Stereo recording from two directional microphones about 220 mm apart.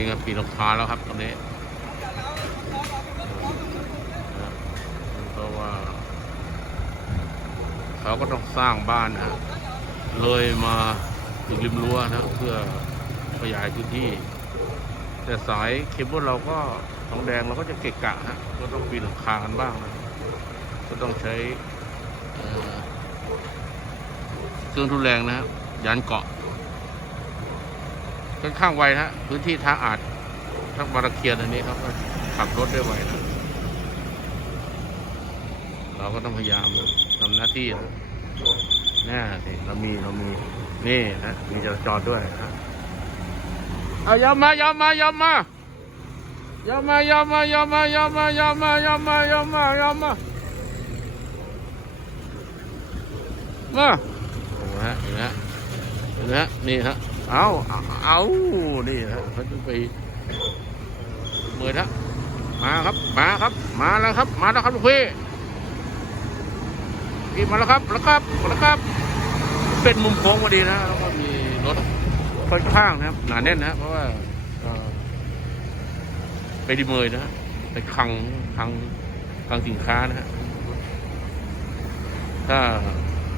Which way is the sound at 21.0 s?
Centre (ahead or behind).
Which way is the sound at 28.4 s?
Centre (ahead or behind).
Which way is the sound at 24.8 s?
Centre (ahead or behind).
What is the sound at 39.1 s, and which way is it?
Speech, 10° left (ahead or behind).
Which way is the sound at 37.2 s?
5° left (ahead or behind).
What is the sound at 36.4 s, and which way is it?
Speech, 40° left (ahead or behind).